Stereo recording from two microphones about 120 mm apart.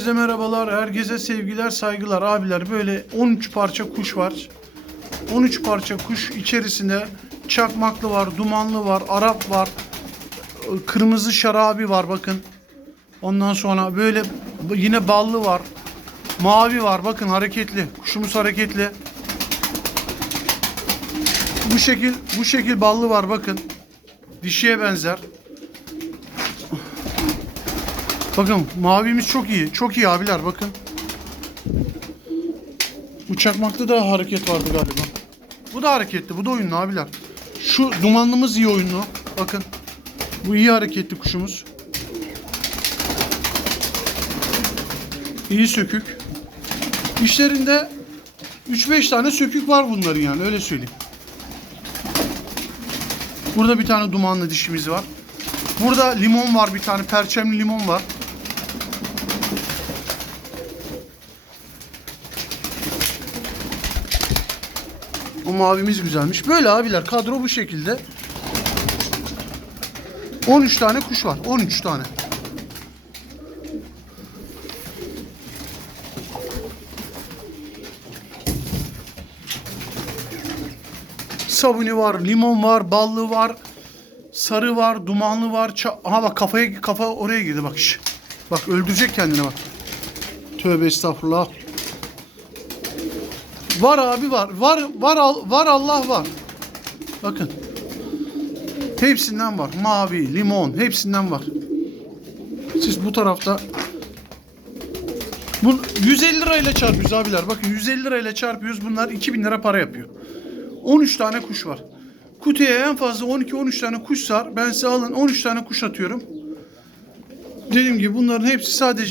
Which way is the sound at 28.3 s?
10° left (ahead or behind).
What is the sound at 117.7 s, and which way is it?
A man's voice, 70° left (ahead or behind).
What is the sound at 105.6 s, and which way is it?
Speech, 50° left (ahead or behind).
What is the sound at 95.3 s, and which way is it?
Speech, 45° left (ahead or behind).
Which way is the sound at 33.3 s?
60° left (ahead or behind).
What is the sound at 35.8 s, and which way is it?
Speech, 10° left (ahead or behind).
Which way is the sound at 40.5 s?
45° left (ahead or behind).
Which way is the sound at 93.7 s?
45° left (ahead or behind).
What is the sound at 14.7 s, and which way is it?
Speech, 10° left (ahead or behind).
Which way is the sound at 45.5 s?
60° left (ahead or behind).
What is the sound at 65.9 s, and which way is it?
Speech, 40° left (ahead or behind).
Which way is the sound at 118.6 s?
35° left (ahead or behind).